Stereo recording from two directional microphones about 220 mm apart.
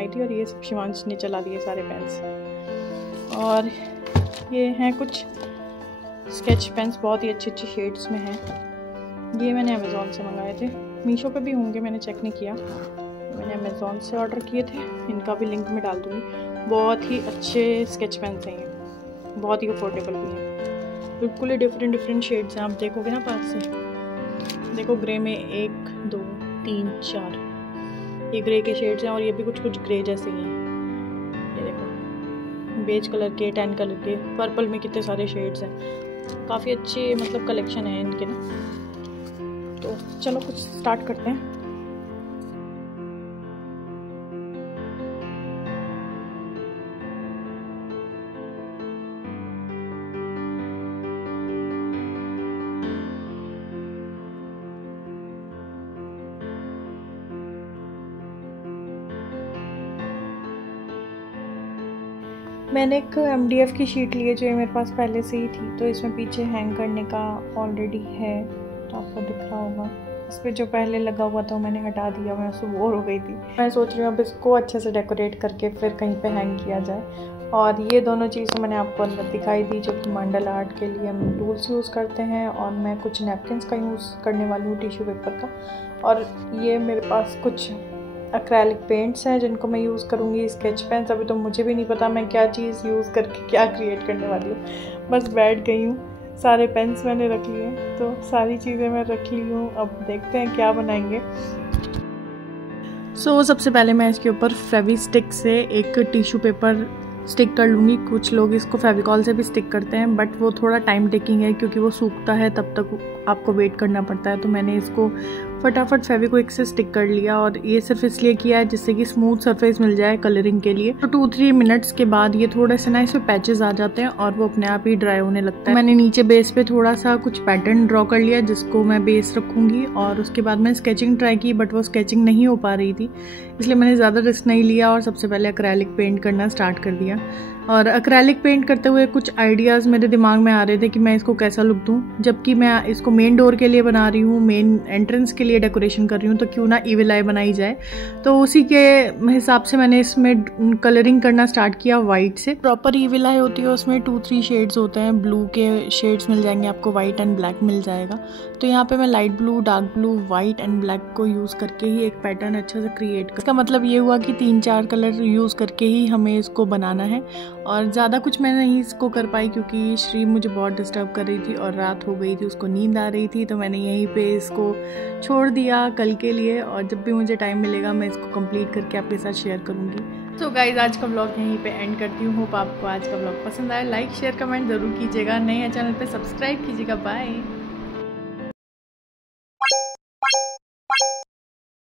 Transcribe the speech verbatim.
और ये सब शिवांश ने चला दिए सारे पेन्स। और ये हैं कुछ स्केच पेन्स, बहुत ही अच्छी अच्छी शेड्स में हैं। ये मैंने अमेज़ॉन से मंगाए थे, मीशो पे भी होंगे, मैंने चेक नहीं किया। मैंने अमेज़ॉन से ऑर्डर किए थे, इनका भी लिंक मैं डाल दूँगी। बहुत ही अच्छे स्केच पेन्स हैं ये, बहुत ही अफोर्डेबल भी हैं। बिल्कुल ही डिफरेंट डिफरेंट शेड्स हैं, आप देखोगे ना पास से, देखो ग्रे में एक दो तीन चार, ये ग्रे के शेड्स हैं और ये भी कुछ कुछ ग्रे जैसे ही हैं। ये देखो बेज कलर के, टैन कलर के, पर्पल में कितने सारे शेड्स हैं। काफ़ी अच्छे मतलब कलेक्शन है इनके ना। तो चलो कुछ स्टार्ट करते हैं। मैंने एक एम डी एफ की शीट ली है जो मेरे पास पहले से ही थी, तो इसमें पीछे हैंग करने का ऑलरेडी है, तो आपको दिख रहा होगा। इस पर जो पहले लगा हुआ था मैंने हटा दिया, मैं उससे बोर हो गई थी। मैं सोच रही हूँ अब इसको अच्छे से डेकोरेट करके फिर कहीं पे हैंग किया जाए। और ये दोनों चीज़ें मैंने आपको अंदर दिखाई दी, जो कि मंडल आर्ट के लिए हम टूल्स यूज़ करते हैं। और मैं कुछ नैपकिन्स का यूज़ करने वाली हूँ, टिश्यू पेपर का। और ये मेरे पास कुछ एक्रेलिक पेंट्स हैं जिनको मैं यूज़ करूँगी, स्केच पेन्स। अभी तो मुझे भी नहीं पता मैं क्या चीज़ यूज़ करके क्या क्रिएट करने वाली हूँ, बस बैठ गई हूँ। सारे पेन्स मैंने रख लिए, तो सारी चीज़ें मैं रख ली हूँ। अब देखते हैं क्या बनाएंगे। सो so, सबसे पहले मैं इसके ऊपर फेवी स्टिक से एक टिश्यू पेपर स्टिक कर लूँगी। कुछ लोग इसको फेविकॉल से भी स्टिक करते हैं, बट वो थोड़ा टाइम टेकिंग है क्योंकि वो सूखता है, तब तक आपको वेट करना पड़ता है। तो मैंने इसको फटाफट फेविक्विक से स्टिक कर लिया, और ये सिर्फ इसलिए किया है जिससे कि स्मूथ सरफेस मिल जाए कलरिंग के लिए। तो टू थ्री मिनट्स के बाद ये थोड़े से ना इसमें पैचेस आ जाते हैं और वो अपने आप ही ड्राई होने लगता है। मैंने नीचे बेस पे थोड़ा सा कुछ पैटर्न ड्रॉ कर लिया जिसको मैं बेस रखूँगी, और उसके बाद मैं स्केचिंग ट्राई की, बट वो स्केचिंग नहीं हो पा रही थी, इसलिए मैंने ज़्यादा रिस्क नहीं लिया और सबसे पहले एक्रेलिक पेंट करना स्टार्ट कर दिया। और एक्रेलिक पेंट करते हुए कुछ आइडियाज़ मेरे दिमाग में आ रहे थे कि मैं इसको कैसा लुक दूँ, जबकि मैं इसको मेन डोर के लिए बना रही हूँ, मेन एंट्रेंस के लिए डेकोरेशन कर रही हूँ, तो क्यों ना इविल आई बनाई जाए। तो उसी के हिसाब से मैंने इसमें कलरिंग करना स्टार्ट किया वाइट से। प्रॉपर इविल आई होती है, उसमें टू थ्री शेड्स होते हैं, ब्लू के शेड्स मिल जाएंगे आपको, वाइट एंड ब्लैक मिल जाएगा। तो यहाँ पे मैं light blue, dark blue, white and black को यूज़ करके ही एक पैटर्न अच्छा से क्रिएट कर, इसका मतलब ये हुआ कि तीन चार कलर यूज़ करके ही हमें इसको बनाना है। और ज़्यादा कुछ मैं नहीं इसको कर पाई क्योंकि श्री मुझे बहुत डिस्टर्ब कर रही थी और रात हो गई थी, उसको नींद आ रही थी, तो मैंने यहीं पे इसको छोड़ दिया कल के लिए। और जब भी मुझे टाइम मिलेगा मैं इसको कंप्लीट करके आपके साथ शेयर करूँगी। तो गाइज आज का ब्लॉग यहीं पे एंड करती हूँ। होप आपको आज का ब्लॉग पसंद आया। लाइक शेयर कमेंट ज़रूर कीजिएगा, नए हैं चैनल पर सब्सक्राइब कीजिएगा। बाय।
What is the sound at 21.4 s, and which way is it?
Speech, 5° left (ahead or behind).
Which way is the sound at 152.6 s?
25° right (ahead or behind).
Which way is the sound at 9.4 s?
5° left (ahead or behind).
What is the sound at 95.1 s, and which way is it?
A woman's voice, 5° left (ahead or behind).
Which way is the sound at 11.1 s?
5° left (ahead or behind).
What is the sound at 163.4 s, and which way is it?
A woman's voice, 20° right (ahead or behind).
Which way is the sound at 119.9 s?
10° right (ahead or behind).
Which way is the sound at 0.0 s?
5° left (ahead or behind).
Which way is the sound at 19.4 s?
Centre (ahead or behind).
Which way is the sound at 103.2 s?
15° right (ahead or behind).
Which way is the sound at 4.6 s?
Centre (ahead or behind).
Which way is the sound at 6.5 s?
Centre (ahead or behind).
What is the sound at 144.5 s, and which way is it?
Speech, 10° right (ahead or behind).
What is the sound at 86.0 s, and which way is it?
A woman's voice, 5° left (ahead or behind).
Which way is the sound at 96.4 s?
5° left (ahead or behind).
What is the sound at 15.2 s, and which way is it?
Speech, centre (ahead or behind).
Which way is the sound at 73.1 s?
10° left (ahead or behind).